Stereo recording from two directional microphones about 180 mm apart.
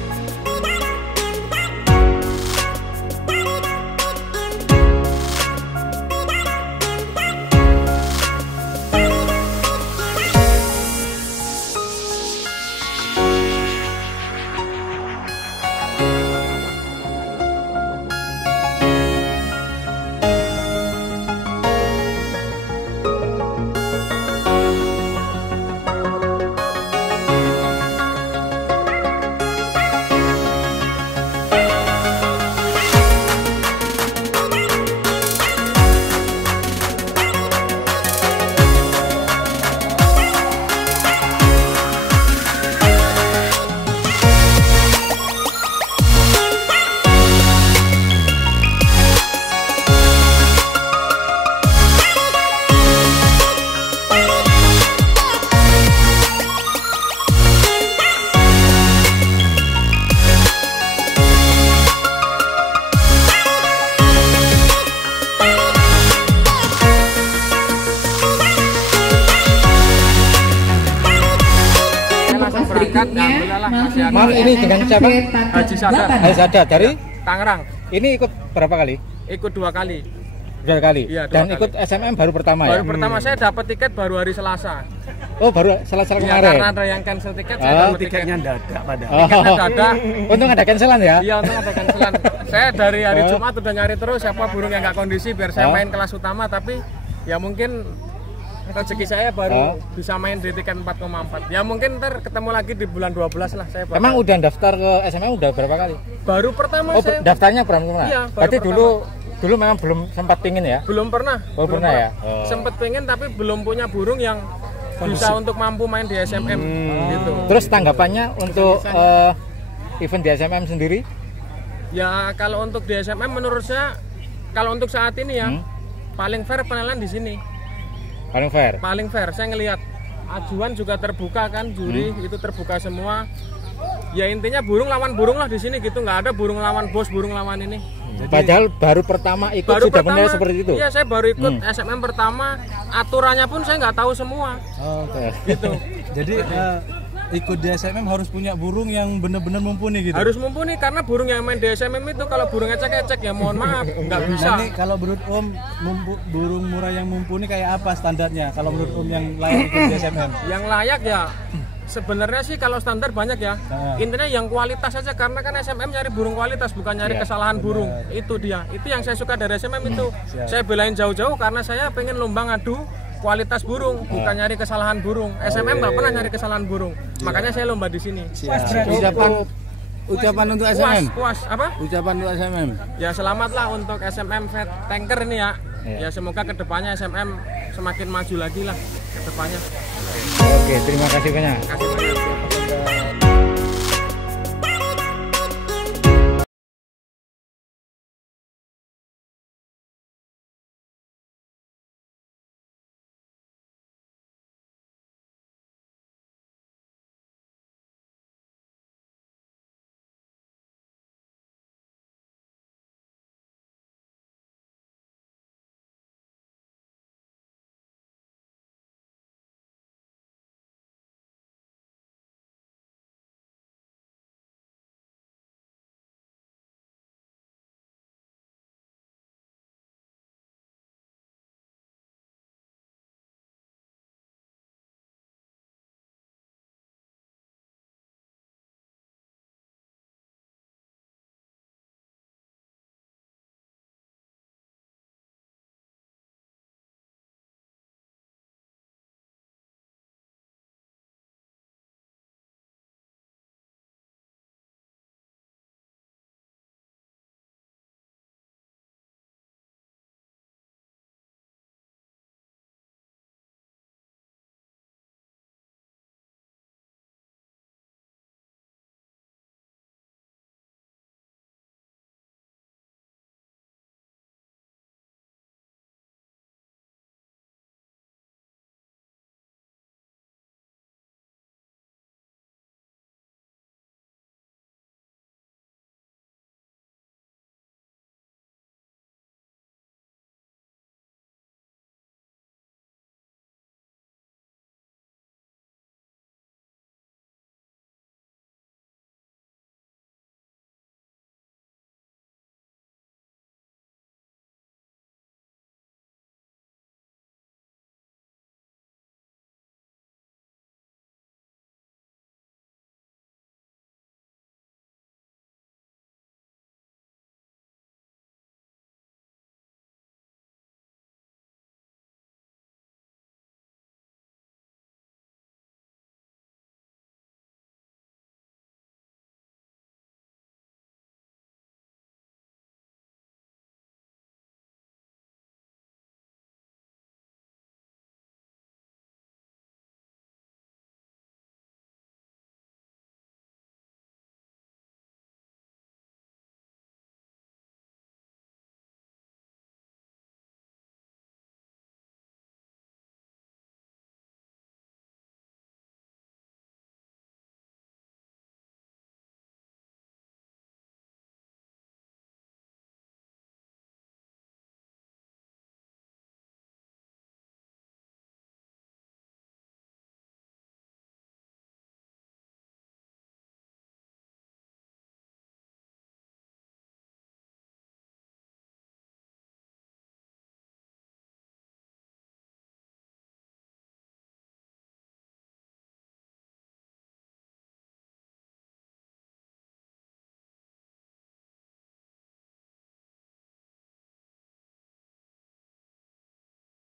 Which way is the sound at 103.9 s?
55° left (ahead or behind).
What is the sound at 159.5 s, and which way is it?
Speech, 15° left (ahead or behind).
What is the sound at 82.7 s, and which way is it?
Speech, 10° left (ahead or behind).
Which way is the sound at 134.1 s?
10° left (ahead or behind).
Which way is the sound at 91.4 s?
50° left (ahead or behind).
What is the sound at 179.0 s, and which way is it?
Speech, 40° right (ahead or behind).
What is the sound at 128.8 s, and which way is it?
Speech, 15° left (ahead or behind).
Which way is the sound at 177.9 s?
45° left (ahead or behind).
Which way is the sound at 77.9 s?
60° left (ahead or behind).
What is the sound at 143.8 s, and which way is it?
Speech, 5° left (ahead or behind).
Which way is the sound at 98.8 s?
15° left (ahead or behind).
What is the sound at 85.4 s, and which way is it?
Speech, 55° left (ahead or behind).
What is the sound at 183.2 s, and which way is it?
A man's voice, 10° left (ahead or behind).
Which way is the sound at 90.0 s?
60° left (ahead or behind).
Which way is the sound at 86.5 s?
10° left (ahead or behind).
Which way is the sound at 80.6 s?
60° left (ahead or behind).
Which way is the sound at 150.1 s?
10° left (ahead or behind).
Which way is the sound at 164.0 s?
10° left (ahead or behind).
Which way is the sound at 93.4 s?
10° left (ahead or behind).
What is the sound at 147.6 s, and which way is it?
Speech, 55° right (ahead or behind).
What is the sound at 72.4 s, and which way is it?
A man's voice, 15° left (ahead or behind).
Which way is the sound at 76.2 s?
60° left (ahead or behind).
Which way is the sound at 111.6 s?
50° left (ahead or behind).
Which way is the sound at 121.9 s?
10° left (ahead or behind).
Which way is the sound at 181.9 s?
30° right (ahead or behind).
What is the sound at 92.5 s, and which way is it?
Speech, 5° left (ahead or behind).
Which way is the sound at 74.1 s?
55° left (ahead or behind).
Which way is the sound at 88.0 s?
10° right (ahead or behind).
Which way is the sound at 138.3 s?
50° left (ahead or behind).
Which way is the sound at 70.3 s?
Centre (ahead or behind).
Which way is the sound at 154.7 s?
45° right (ahead or behind).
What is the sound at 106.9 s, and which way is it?
A man's voice, 50° left (ahead or behind).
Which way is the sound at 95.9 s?
10° left (ahead or behind).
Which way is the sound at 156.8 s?
45° right (ahead or behind).